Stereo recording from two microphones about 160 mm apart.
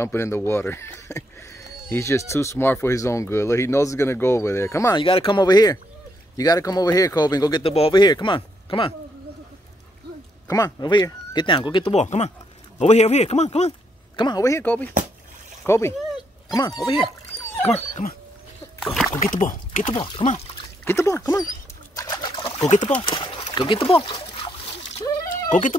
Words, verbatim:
jumping in the water. He's just too smart for his own good. Look, he knows he's gonna go over there. Come on, you gotta come over here. You gotta come over here, Kobe, and go get the ball over here. Come on, come on. Come on, over here. Get down, go get the ball. Come on. Over here, over here. Come on, come on. Come on, over here, Kobe. Kobe. Come on, over here. Come on, come on. Go, go get the ball. Get the ball. Come on. Get the ball. Come on. Go get the ball. Go get the ball. Go get the ball.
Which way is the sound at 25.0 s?
20° left (ahead or behind).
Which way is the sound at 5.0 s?
35° left (ahead or behind).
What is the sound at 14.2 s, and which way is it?
Speech, 20° left (ahead or behind).